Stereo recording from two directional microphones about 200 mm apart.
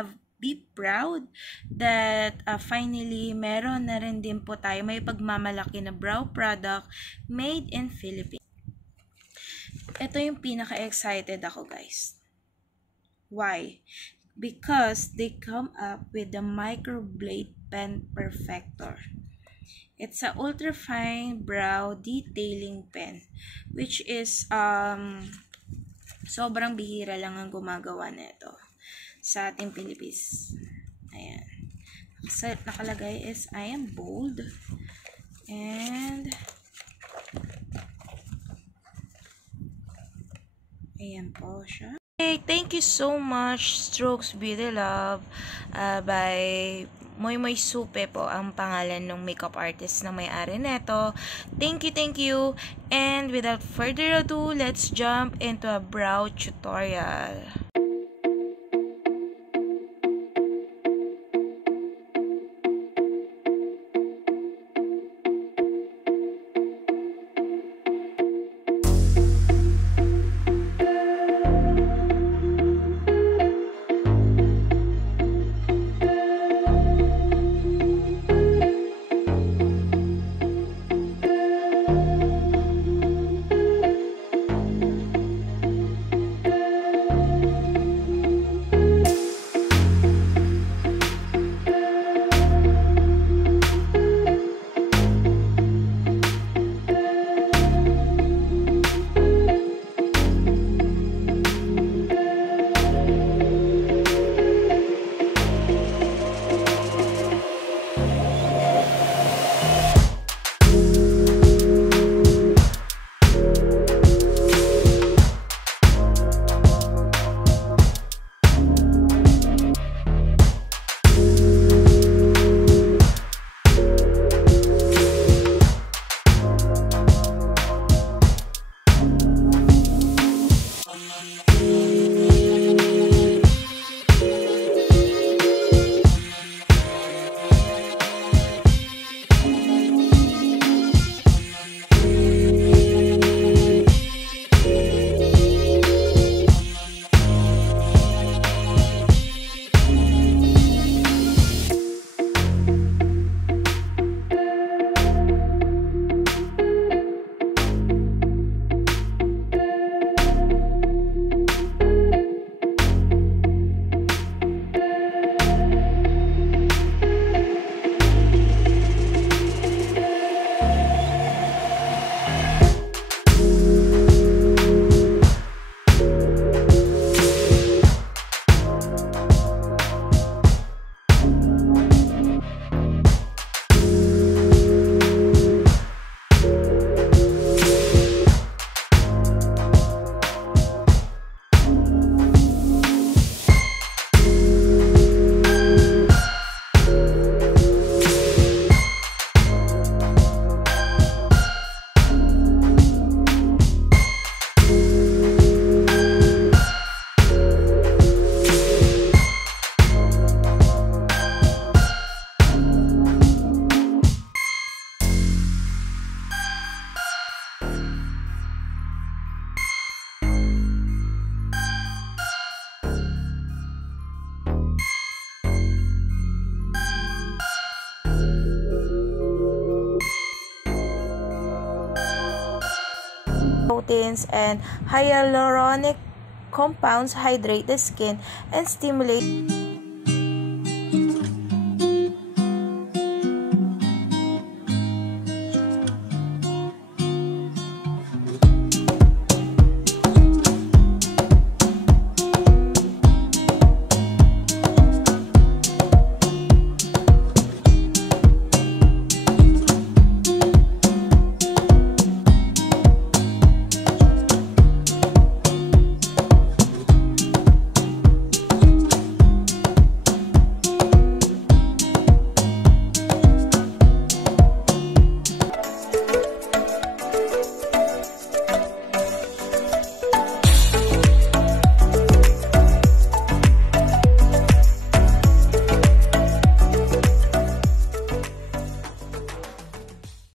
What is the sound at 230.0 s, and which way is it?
Music, centre (ahead or behind).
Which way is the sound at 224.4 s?
Centre (ahead or behind).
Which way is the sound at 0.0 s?
Centre (ahead or behind).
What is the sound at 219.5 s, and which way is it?
Music, centre (ahead or behind).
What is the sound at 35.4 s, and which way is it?
Speech, centre (ahead or behind).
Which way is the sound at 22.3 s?
10° right (ahead or behind).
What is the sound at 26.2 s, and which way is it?
Speech, 10° right (ahead or behind).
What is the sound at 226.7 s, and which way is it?
Music, centre (ahead or behind).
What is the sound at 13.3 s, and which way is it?
Speech, 5° right (ahead or behind).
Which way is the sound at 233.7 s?
15° left (ahead or behind).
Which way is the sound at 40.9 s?
Centre (ahead or behind).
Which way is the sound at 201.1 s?
Centre (ahead or behind).